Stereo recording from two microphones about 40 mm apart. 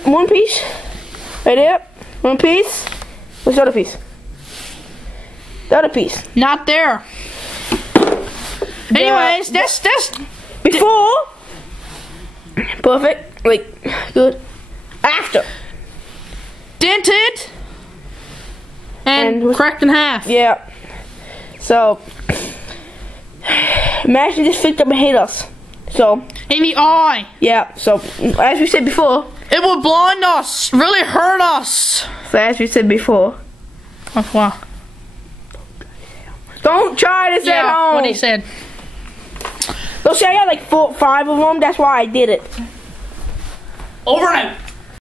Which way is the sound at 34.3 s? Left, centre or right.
Centre.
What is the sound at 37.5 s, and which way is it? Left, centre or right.
A woman's voice, centre.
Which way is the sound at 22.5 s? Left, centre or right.
Left.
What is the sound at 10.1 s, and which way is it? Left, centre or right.
Speech, left.